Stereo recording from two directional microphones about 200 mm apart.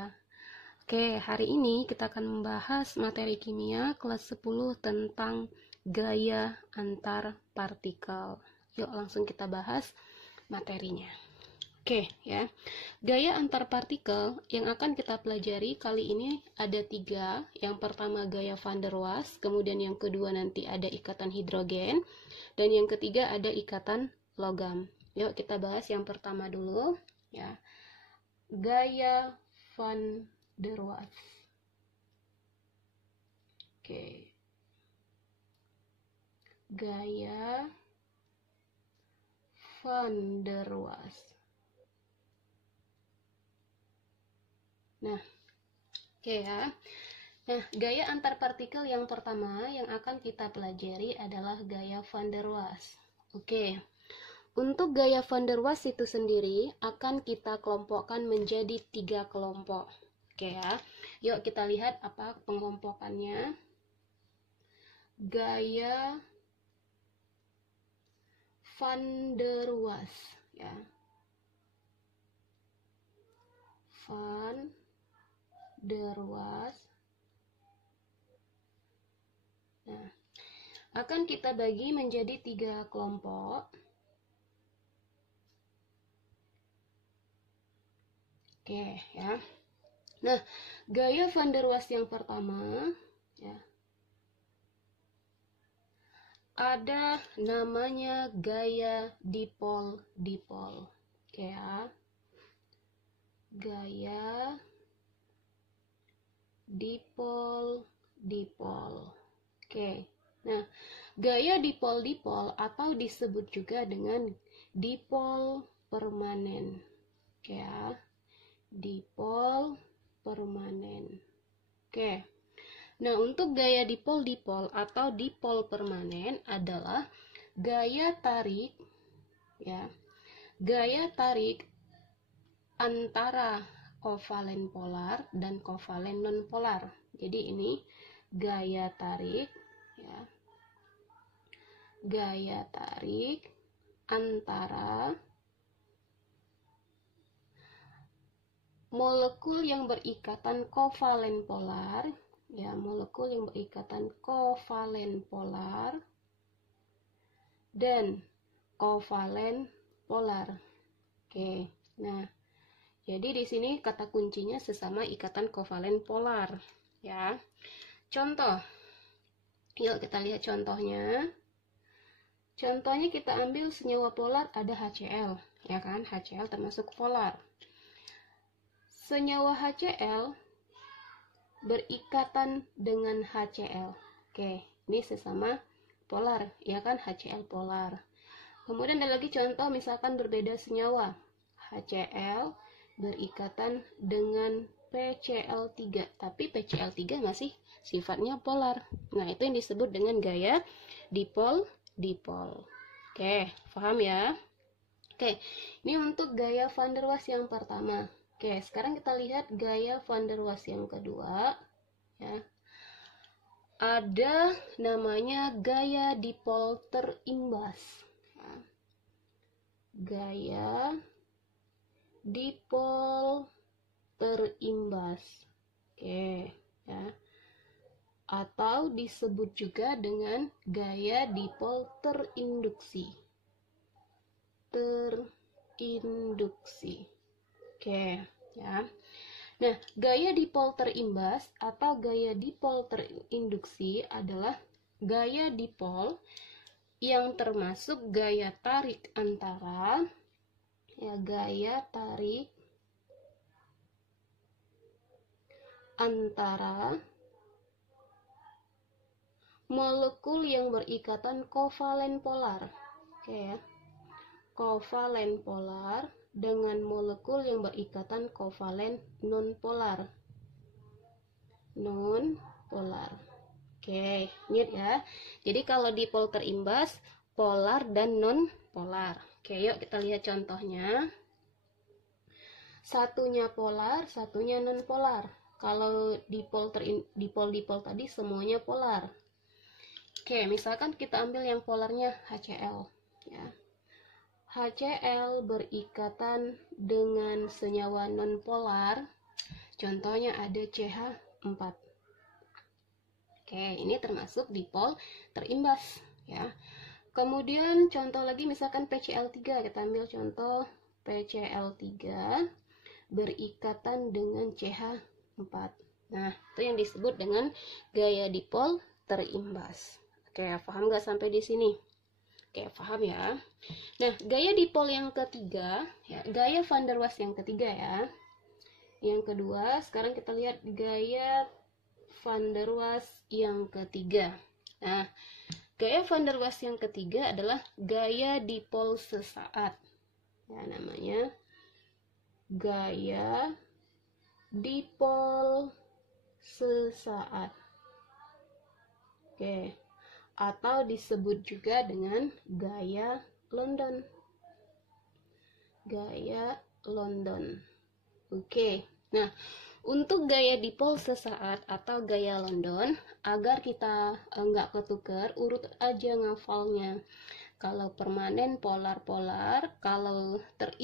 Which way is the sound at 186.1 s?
45° left (ahead or behind).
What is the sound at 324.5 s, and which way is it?
A woman's voice, 30° left (ahead or behind).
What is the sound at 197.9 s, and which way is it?
A woman's voice, 20° left (ahead or behind).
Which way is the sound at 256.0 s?
45° left (ahead or behind).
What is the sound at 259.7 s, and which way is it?
Speech, 45° left (ahead or behind).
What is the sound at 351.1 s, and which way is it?
A woman's voice, 45° left (ahead or behind).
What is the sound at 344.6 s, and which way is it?
Speech, 45° left (ahead or behind).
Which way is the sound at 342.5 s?
50° left (ahead or behind).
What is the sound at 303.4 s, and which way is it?
A woman's voice, 50° left (ahead or behind).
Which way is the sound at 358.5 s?
50° left (ahead or behind).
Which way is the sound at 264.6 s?
45° left (ahead or behind).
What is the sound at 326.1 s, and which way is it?
Speech, 45° left (ahead or behind).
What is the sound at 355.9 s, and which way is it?
A woman's voice, 45° left (ahead or behind).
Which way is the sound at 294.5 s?
45° left (ahead or behind).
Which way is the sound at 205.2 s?
50° left (ahead or behind).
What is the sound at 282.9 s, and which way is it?
Speech, 45° left (ahead or behind).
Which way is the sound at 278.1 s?
40° left (ahead or behind).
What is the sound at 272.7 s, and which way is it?
A woman's voice, 45° left (ahead or behind).